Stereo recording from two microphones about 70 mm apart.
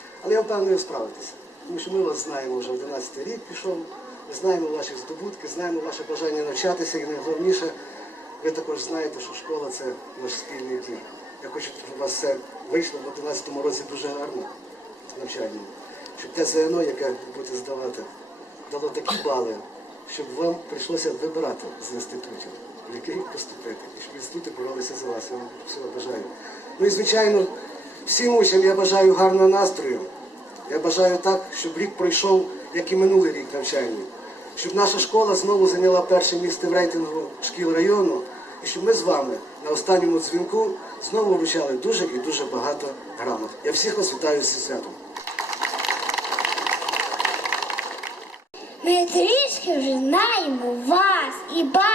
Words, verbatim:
Але я впевнений, справитися. Тому що ми вас знаємо вже одинадцятий рік пішов, ми знаємо ваші здобутки, знаємо ваше бажання навчатися і найголовніше, ви також знаєте, що школа – це наш спільний дім. Я хочу, щоб у вас все вийшло в одинадцятому році дуже гарно навчальному. Щоб те ЗНО, яке будете здавати, дало такі бали, щоб вам прийшлося вибирати з інститутів, в який поступити. І щоб інститути боролися за вас. Я вам всього бажаю. Ну і, звичайно, всім учням я бажаю гарного настрою. Я бажаю так, щоб рік пройшов, як і минулий рік навчальний. Щоб наша школа знову зайняла перше місце в рейтингу шкіл району. І щоб ми з вами на останньому дзвінку знову вручали дуже і дуже багато грамот. Я всіх вас вітаю зі святом. Ми трішки вже знаємо вас і бачимо.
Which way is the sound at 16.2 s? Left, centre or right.
Left.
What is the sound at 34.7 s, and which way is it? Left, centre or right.
Speech, left.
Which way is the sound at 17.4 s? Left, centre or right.
Left.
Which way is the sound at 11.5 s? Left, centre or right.
Left.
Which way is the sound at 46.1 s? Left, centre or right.
Right.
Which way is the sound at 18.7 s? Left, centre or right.
Left.